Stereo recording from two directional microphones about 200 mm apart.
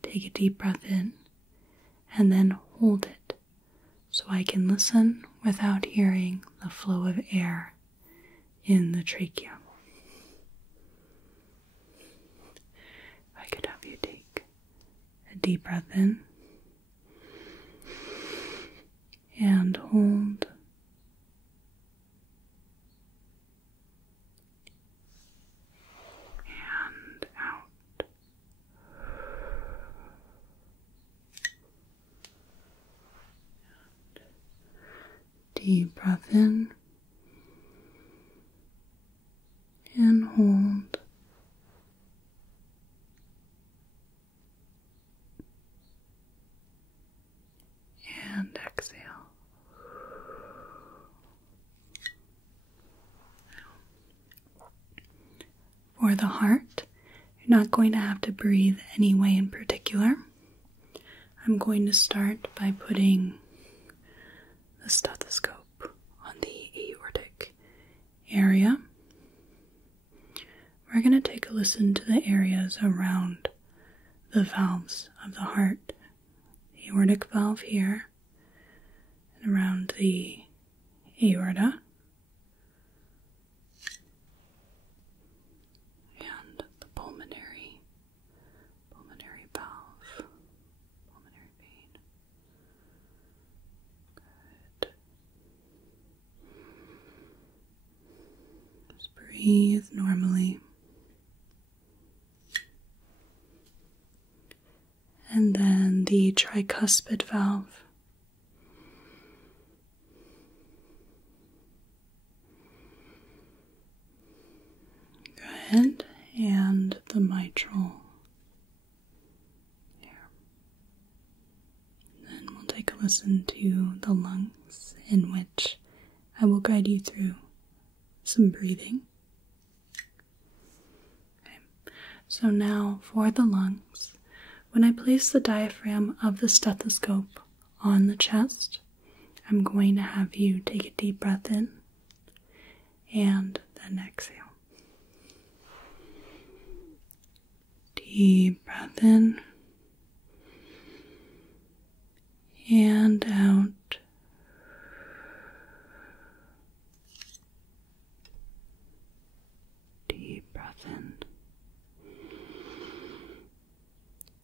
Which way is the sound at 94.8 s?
20° right (ahead or behind).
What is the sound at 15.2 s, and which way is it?
Speech, 10° right (ahead or behind).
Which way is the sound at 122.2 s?
25° right (ahead or behind).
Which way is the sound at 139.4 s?
5° right (ahead or behind).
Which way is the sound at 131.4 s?
5° right (ahead or behind).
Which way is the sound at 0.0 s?
10° right (ahead or behind).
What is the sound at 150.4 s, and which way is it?
Snort, centre (ahead or behind).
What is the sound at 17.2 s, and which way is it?
Snort, 15° right (ahead or behind).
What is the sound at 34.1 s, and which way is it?
Whispering, 10° left (ahead or behind).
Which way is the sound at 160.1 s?
40° right (ahead or behind).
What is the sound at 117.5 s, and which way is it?
Speech, 30° right (ahead or behind).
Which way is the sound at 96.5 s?
20° right (ahead or behind).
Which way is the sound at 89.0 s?
20° right (ahead or behind).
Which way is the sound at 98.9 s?
15° right (ahead or behind).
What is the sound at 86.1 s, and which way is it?
Whispering, 25° right (ahead or behind).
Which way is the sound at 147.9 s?
Centre (ahead or behind).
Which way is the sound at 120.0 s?
25° right (ahead or behind).